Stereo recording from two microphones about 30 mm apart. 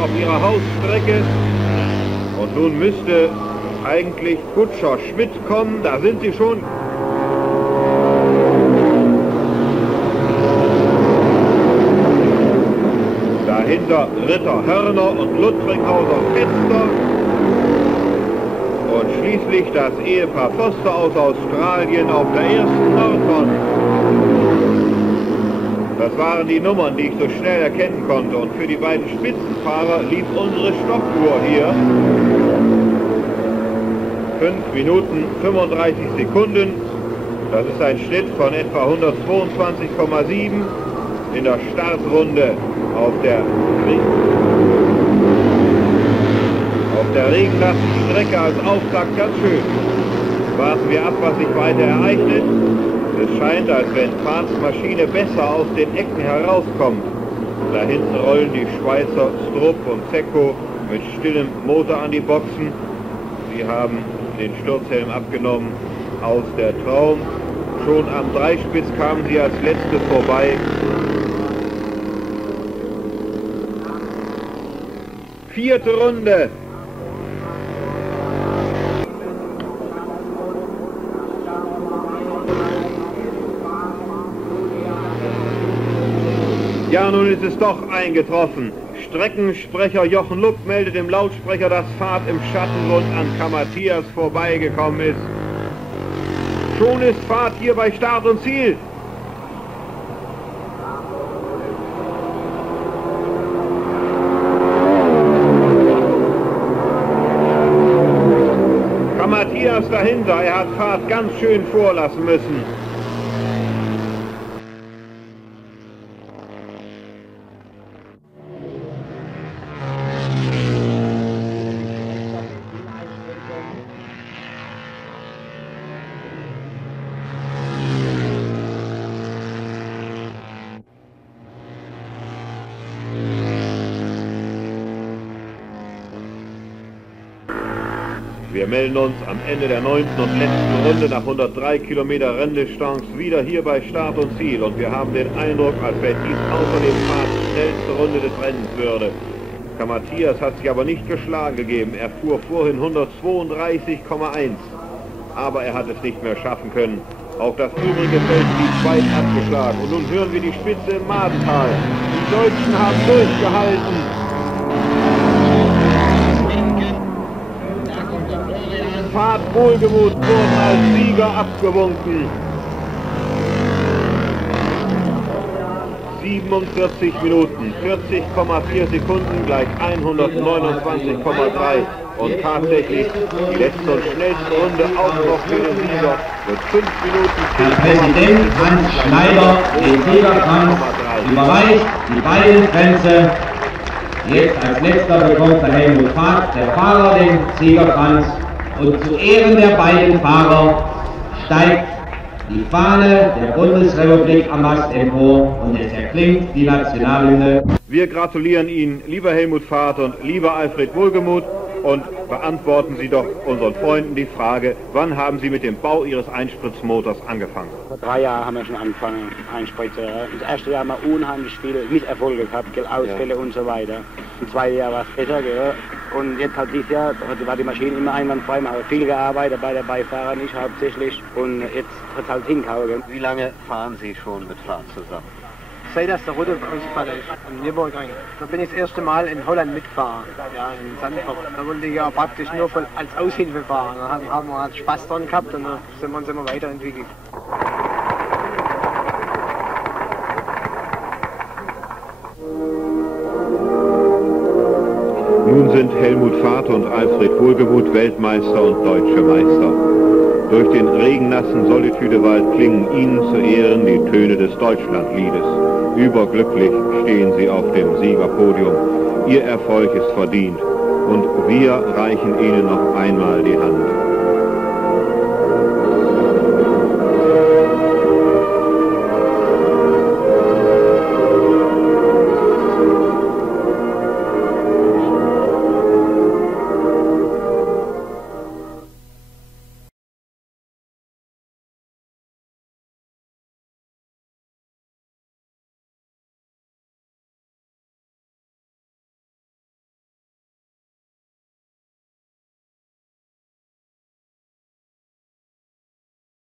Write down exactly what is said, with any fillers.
auf ihrer Hausstrecke. Und nun müsste eigentlich Kutscher Schmidt kommen. Da sind sie schon. Dahinter Ritter Hörner und Ludwighauser Ketzler. Und schließlich das Ehepaar Foster aus Australien auf der ersten Nordbahn. Das waren die Nummern, die ich so schnell erkennen konnte. Und für die beiden Spitzenfahrer lief unsere Stoppuhr hier. fünf Minuten fünfunddreißig Sekunden. Das ist ein Schnitt von etwa hundertzweiundzwanzig Komma sieben in der Startrunde auf der, auf der regenlastigen Strecke als Auftakt ganz schön. Warten wir ab, was sich weiter ereignet. Es scheint, als wenn Fahns Maschine besser aus den Ecken herauskommt. Da hinten rollen die Schweizer Strupp und Zecco mit stillem Motor an die Boxen. Sie haben den Sturzhelm abgenommen aus der Traum. Schon am Dreispitz kamen sie als Letzte vorbei. Vierte Runde. Ja, nun ist es doch eingetroffen. Streckensprecher Jochen Luck meldet im Lautsprecher, dass Fahrt im Schattengrund an Kamathias vorbeigekommen ist. Schon ist Fahrt hier bei Start und Ziel. Kamathias dahinter, er hat Fahrt ganz schön vorlassen müssen. Wir melden uns am Ende der neunten und letzten Runde nach hundertdrei Kilometer Renndistanz wieder hier bei Start und Ziel. Und wir haben den Eindruck, als wenn dies außerdem Fahrts schnellste Runde des Rennens würde. Kamathias hat sich aber nicht geschlagen gegeben. Er fuhr vorhin hundertzweiunddreißig Komma eins. Aber er hat es nicht mehr schaffen können. Auch das übrige Feld blieb weit abgeschlagen. Und nun hören wir die Spitze im Madental. Die Deutschen haben durchgehalten. Fahrt wohlgemut wurden als Sieger abgewunken. siebenundvierzig Minuten, vierzig Komma vier Sekunden gleich hundertneunundzwanzig Komma drei. Und tatsächlich die letzte und schnellste Runde auch noch für den Sieger mit fünf Minuten. Herr Präsident Hans Schneider, den Siegerkranz, überreicht die beiden Kränze. Jetzt als letzter bekommt der Helmut Fahrt, der Fahrer, den Siegerkranz. Und zu Ehren der beiden Fahrer steigt die Fahne der Bundesrepublik am Mast empor und es erklingt die Nationalhymne. Wir gratulieren Ihnen, lieber Helmut Fahrt und lieber Alfred Wohlgemuth, und beantworten Sie doch unseren Freunden die Frage, wann haben Sie mit dem Bau Ihres Einspritzmotors angefangen? Vor drei Jahren haben wir schon angefangen, Einspritzer. Das erste Jahr haben wir unheimlich viele Misserfolge gehabt, Ausfälle ja. und so weiter. Im zweiten Jahr war es besser, gell? Und jetzt halt dieses Jahr war die Maschine immer einwandfrei, wir haben viel gearbeitet bei der Beifahrer, nicht hauptsächlich. Und jetzt hat es halt hingehauen. Wie lange fahren Sie schon mit Fahrt zusammen? Seit das der Rudolf Ausfall ist am Nürburgring. Da bin ich das erste Mal in Holland mitgefahren, ja, in Sandburg. Da wollte ich ja praktisch nur von, als Aushilfe fahren. Da haben wir halt Spaß dran gehabt und dann sind wir uns immer weiterentwickelt. Nun sind Helmut Fahrt und Alfred Wohlgemuth Weltmeister und Deutsche Meister. Durch den regennassen Solitude-Wald klingen ihnen zu Ehren die Töne des Deutschlandliedes. Überglücklich stehen sie auf dem Siegerpodium. Ihr Erfolg ist verdient und wir reichen ihnen noch einmal die Hand.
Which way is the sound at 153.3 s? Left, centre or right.
Left.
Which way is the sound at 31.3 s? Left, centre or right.
Centre.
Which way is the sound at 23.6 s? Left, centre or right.
Centre.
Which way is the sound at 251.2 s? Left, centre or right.
Left.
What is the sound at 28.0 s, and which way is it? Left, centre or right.
Speech, left.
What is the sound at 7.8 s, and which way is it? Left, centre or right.
Music, left.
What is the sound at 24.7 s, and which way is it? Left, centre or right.
Vehicle, centre.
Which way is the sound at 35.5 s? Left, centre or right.
Centre.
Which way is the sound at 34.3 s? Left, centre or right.
Left.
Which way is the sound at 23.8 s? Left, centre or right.
Left.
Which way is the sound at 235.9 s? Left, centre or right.
Left.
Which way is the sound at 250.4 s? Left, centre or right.
Left.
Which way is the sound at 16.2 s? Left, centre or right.
Left.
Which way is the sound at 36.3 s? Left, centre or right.
Left.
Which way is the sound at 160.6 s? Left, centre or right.
Left.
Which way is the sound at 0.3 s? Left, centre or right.
Centre.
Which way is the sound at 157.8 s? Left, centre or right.
Centre.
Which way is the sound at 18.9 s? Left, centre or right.
Left.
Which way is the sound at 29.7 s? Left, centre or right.
Left.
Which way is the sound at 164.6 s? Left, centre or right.
Centre.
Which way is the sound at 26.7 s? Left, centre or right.
Left.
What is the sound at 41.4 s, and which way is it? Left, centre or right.
Speech, left.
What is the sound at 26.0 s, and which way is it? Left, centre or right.
Speech, left.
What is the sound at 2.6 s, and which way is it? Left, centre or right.
Speech, left.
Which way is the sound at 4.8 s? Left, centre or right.
Left.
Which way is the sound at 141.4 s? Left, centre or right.
Left.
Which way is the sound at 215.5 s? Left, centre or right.
Left.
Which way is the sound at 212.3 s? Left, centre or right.
Left.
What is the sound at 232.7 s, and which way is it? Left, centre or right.
A man's voice, left.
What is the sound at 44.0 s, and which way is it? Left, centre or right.
Vehicle, centre.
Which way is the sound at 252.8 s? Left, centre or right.
Left.